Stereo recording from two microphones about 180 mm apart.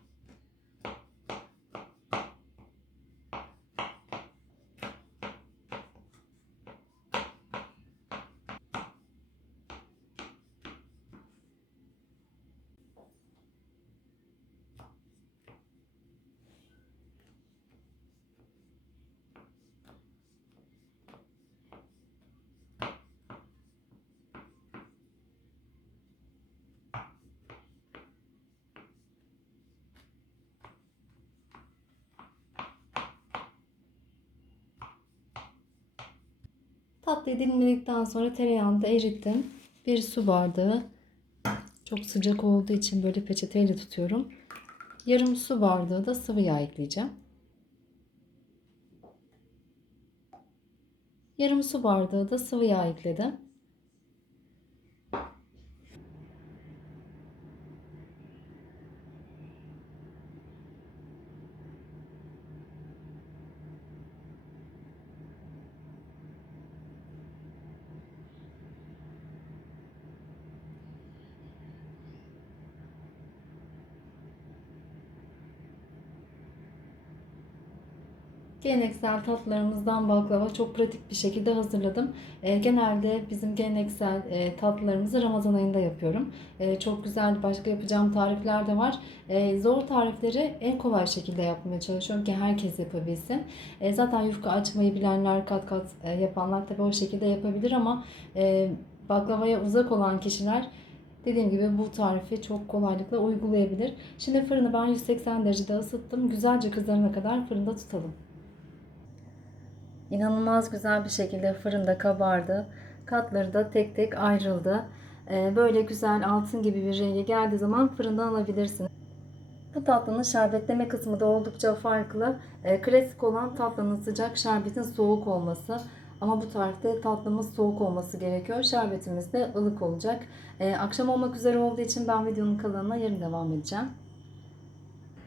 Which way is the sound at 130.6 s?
10° right (ahead or behind).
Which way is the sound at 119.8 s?
5° right (ahead or behind).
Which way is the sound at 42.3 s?
30° left (ahead or behind).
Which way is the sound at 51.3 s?
25° left (ahead or behind).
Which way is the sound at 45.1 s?
30° left (ahead or behind).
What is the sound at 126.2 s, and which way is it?
A woman's voice, 10° right (ahead or behind).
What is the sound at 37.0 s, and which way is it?
A woman's voice, 30° left (ahead or behind).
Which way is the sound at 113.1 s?
10° right (ahead or behind).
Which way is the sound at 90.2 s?
30° left (ahead or behind).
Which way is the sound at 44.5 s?
10° left (ahead or behind).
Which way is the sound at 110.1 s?
5° right (ahead or behind).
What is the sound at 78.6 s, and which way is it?
A woman's voice, 30° left (ahead or behind).